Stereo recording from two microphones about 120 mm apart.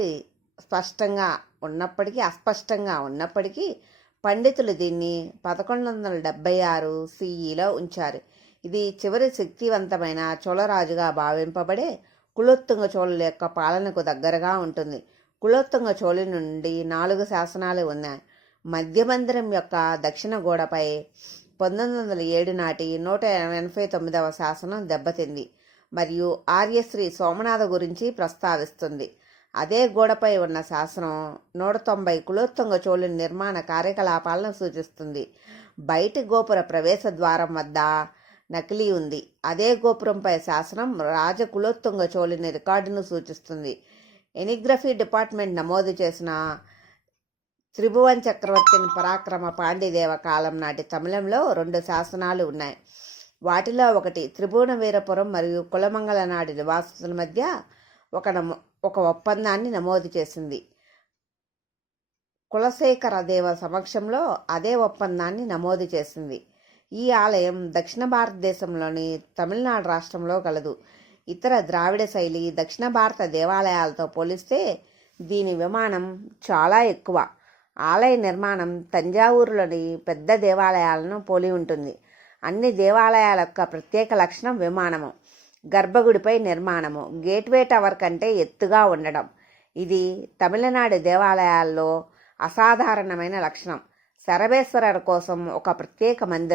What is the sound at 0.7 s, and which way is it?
A woman's voice, 30° right (ahead or behind).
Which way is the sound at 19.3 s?
30° right (ahead or behind).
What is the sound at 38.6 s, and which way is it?
Speech, 30° right (ahead or behind).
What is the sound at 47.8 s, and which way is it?
Speech, 30° right (ahead or behind).